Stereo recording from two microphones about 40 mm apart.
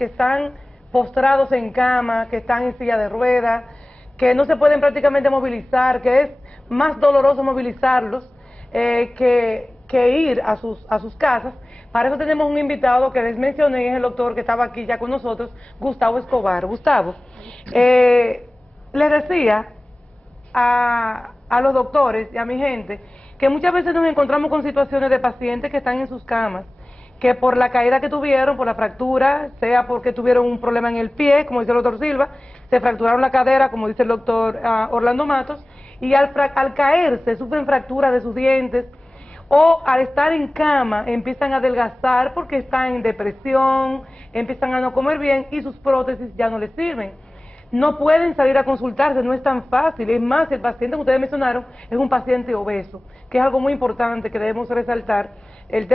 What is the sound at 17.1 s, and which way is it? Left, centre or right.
A woman's voice, centre.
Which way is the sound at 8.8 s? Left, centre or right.
Centre.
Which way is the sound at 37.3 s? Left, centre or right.
Centre.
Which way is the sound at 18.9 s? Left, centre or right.
Centre.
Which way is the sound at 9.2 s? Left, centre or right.
Centre.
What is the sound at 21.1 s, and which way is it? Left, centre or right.
A woman's voice, centre.